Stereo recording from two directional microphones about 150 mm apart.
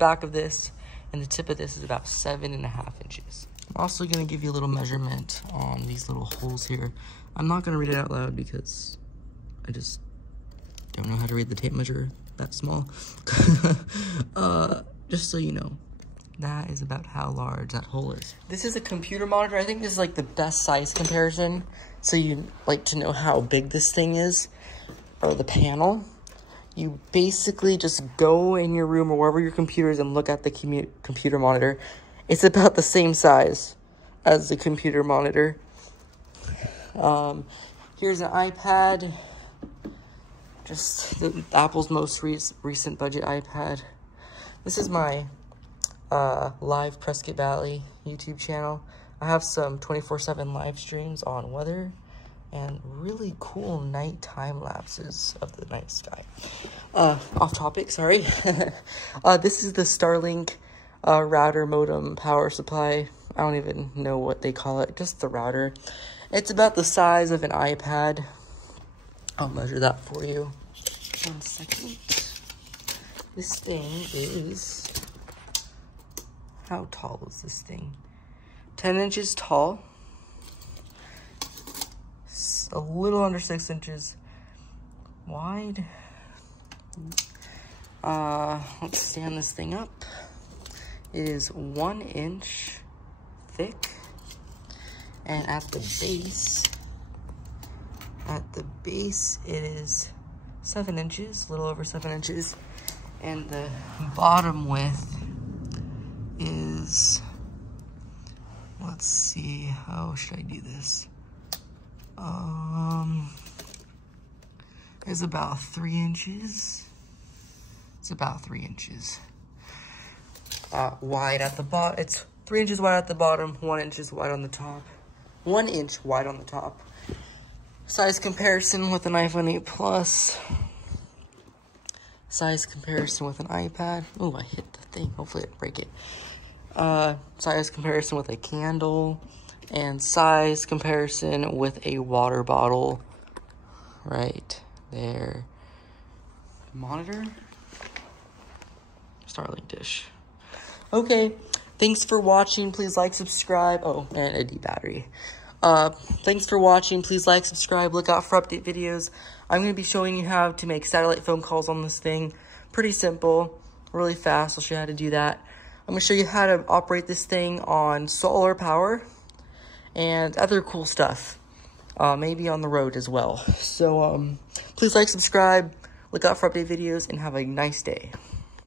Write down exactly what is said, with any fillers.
back of this, and the tip of this is about seven and a half inches. I'm also gonna give you a little measurement on these little holes here. I'm not gonna read it out loud because I just don't know how to read the tape measure that small. uh, just so you know, that is about how large that hole is. This is a computer monitor. I think this is like the best size comparison. So you like to know how big this thing is, or the panel. You basically just go in your room or wherever your computer is and look at the computer monitor. It's about the same size as the computer monitor. Um, here's an iPad. Just the, Apple's most re recent budget iPad. This is my uh, live Prescott Valley YouTube channel. I have some twenty-four seven live streams on weather and really cool night time lapses of the night sky. Uh, off topic, sorry. uh, this is the Starlink uh, router modem power supply. I don't even know what they call it, just the router. It's about the size of an iPad. I'll measure that for you. One second. This thing is, how tall is this thing? ten inches tall. It's a little under six inches wide. Uh, let's stand this thing up. It is one inch thick. And at the base, at the base it is seven inches, a little over seven inches. And the bottom width is, let's see, how should I do this? Um, it's about three inches. It's about three inches uh, wide at the bottom. It's three inches wide at the bottom, one inch wide on the top. One inch wide on the top. Size comparison with an iPhone eight Plus. Size comparison with an iPad. Oh, I hit the thing. Hopefully I didn't break it. Uh, size comparison with a candle. And size comparison with a water bottle. Right there. Monitor. Starlink dish. Okay. Thanks for watching. Please like, subscribe. Oh, and a D battery. Uh, thanks for watching. Please like, subscribe, look out for update videos. I'm going to be showing you how to make satellite phone calls on this thing. Pretty simple, really fast. I'll show you how to do that. I'm going to show you how to operate this thing on solar power and other cool stuff. Uh, maybe on the road as well. So, um, please like, subscribe, look out for update videos, and have a nice day.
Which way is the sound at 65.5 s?
40° left (ahead or behind).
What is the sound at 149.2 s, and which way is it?
Speech, 5° left (ahead or behind).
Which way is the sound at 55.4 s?
45° left (ahead or behind).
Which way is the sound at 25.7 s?
25° left (ahead or behind).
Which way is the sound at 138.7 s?
45° left (ahead or behind).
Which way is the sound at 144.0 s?
Centre (ahead or behind).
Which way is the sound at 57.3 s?
30° left (ahead or behind).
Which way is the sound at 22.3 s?
30° left (ahead or behind).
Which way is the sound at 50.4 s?
40° left (ahead or behind).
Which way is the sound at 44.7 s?
25° left (ahead or behind).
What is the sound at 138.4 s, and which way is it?
Speech, 20° left (ahead or behind).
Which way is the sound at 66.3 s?
25° left (ahead or behind).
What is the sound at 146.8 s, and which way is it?
Speech, 5° left (ahead or behind).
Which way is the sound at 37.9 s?
25° left (ahead or behind).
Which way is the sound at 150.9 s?
35° left (ahead or behind).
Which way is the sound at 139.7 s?
30° left (ahead or behind).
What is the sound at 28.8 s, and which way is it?
Speech, centre (ahead or behind).